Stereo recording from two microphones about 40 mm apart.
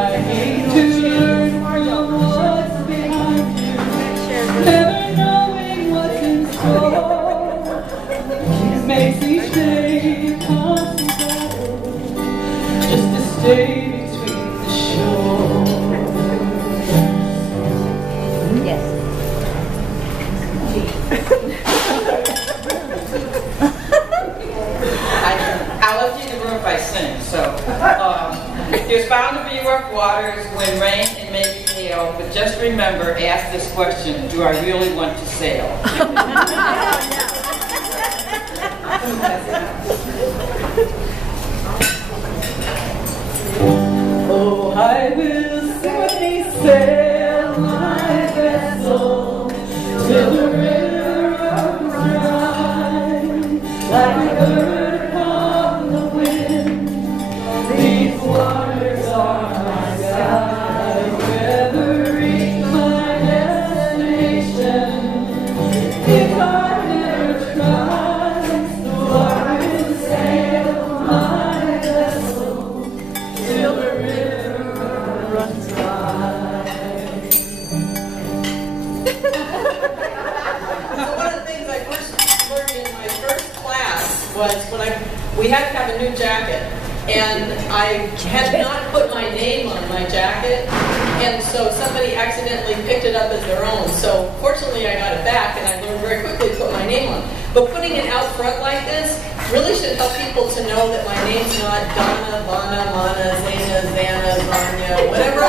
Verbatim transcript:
Stay between the shores. Yes. I, I left you in the room if I sing, so. Um, There's bound to be rough waters when rain and make hail, but just remember, ask this question, do I really want to sail? Oh, I will simply sail my vessel till the river runs dry, like a bird upon the wind. These waters are my sky. I'll never reach my destination if I never try. So I will sail my vessel till the river runs dry. So one of the things I first learned in my first class was when I we had to have a new jacket, and I had not put my name on my jacket, and so somebody accidentally picked it up as their own. So fortunately I got it back, and I learned very quickly to put my name on. But putting it out front like this really should help people to know that my name's not Donna, Vana, Mana, Zena, Zana, Vanya, whatever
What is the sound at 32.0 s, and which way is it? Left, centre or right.
A man's voice, left.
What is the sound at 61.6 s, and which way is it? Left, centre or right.
Music, left.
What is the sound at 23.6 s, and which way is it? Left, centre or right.
Chuckle, centre.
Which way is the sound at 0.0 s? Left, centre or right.
Left.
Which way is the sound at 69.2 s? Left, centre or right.
Centre.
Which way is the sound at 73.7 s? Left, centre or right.
Left.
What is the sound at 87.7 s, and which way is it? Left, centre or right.
A woman's voice, left.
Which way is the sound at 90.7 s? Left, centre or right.
Centre.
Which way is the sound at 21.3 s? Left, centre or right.
Left.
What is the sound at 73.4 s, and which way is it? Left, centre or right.
Music, centre.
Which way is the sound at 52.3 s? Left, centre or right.
Left.